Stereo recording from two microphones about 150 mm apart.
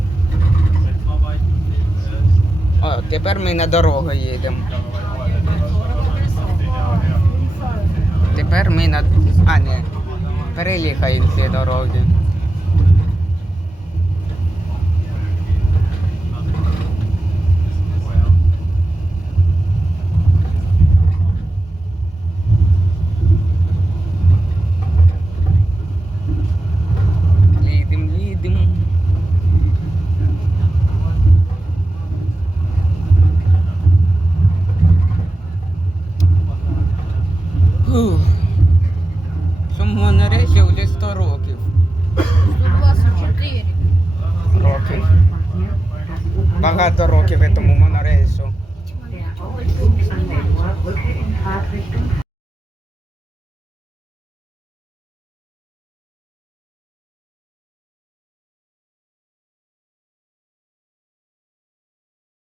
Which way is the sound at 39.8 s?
40° left (ahead or behind).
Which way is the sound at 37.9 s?
40° left (ahead or behind).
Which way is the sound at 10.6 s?
20° left (ahead or behind).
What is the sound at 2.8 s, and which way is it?
Speech, 35° left (ahead or behind).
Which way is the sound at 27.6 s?
35° left (ahead or behind).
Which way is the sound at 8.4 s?
5° left (ahead or behind).